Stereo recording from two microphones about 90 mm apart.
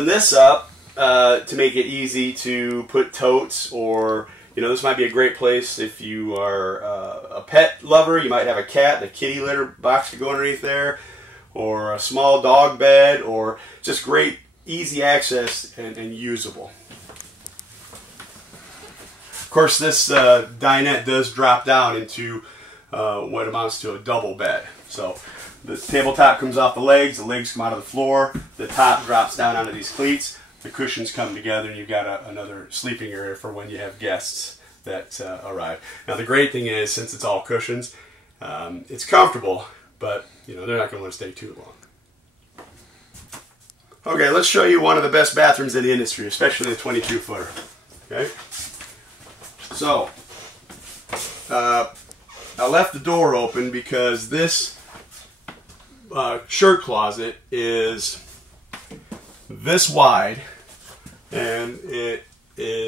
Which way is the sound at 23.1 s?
5° right (ahead or behind).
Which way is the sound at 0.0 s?
15° right (ahead or behind).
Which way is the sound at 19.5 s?
10° right (ahead or behind).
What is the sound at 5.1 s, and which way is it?
Speech, 25° right (ahead or behind).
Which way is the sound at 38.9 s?
Centre (ahead or behind).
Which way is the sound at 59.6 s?
10° left (ahead or behind).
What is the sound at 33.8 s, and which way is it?
Speech, centre (ahead or behind).